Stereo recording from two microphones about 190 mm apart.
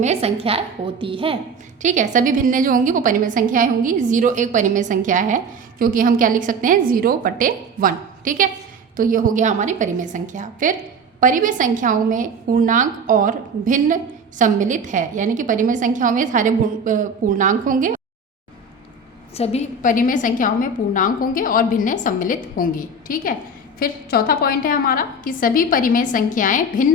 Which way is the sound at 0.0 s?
35° right (ahead or behind).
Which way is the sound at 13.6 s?
45° right (ahead or behind).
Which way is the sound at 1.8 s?
40° right (ahead or behind).